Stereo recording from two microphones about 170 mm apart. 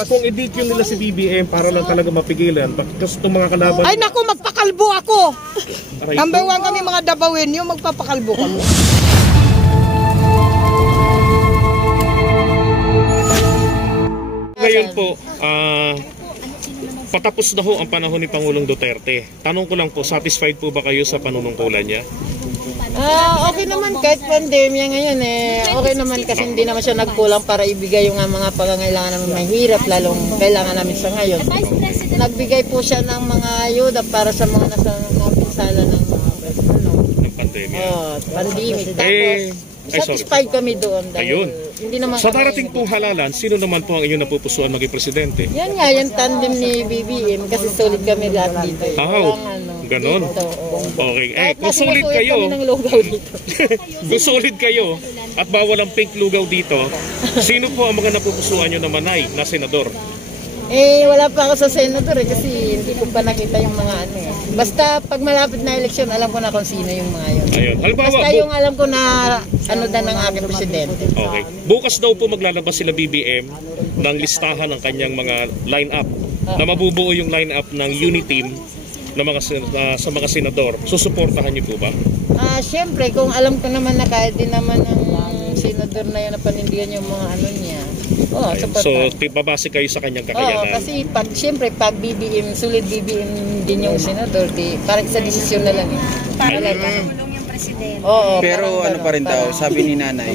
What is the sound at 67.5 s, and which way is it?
A man's voice, 65° right (ahead or behind).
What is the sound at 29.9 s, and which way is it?
Speech, 5° right (ahead or behind).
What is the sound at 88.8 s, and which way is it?
Speech, 65° right (ahead or behind).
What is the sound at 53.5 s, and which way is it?
Speech, 55° right (ahead or behind).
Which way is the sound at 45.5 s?
5° right (ahead or behind).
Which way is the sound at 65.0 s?
35° right (ahead or behind).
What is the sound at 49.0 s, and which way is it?
Speech, 65° right (ahead or behind).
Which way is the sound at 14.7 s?
75° right (ahead or behind).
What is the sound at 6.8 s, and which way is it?
Speech, 5° right (ahead or behind).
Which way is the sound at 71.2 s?
60° right (ahead or behind).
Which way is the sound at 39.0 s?
65° right (ahead or behind).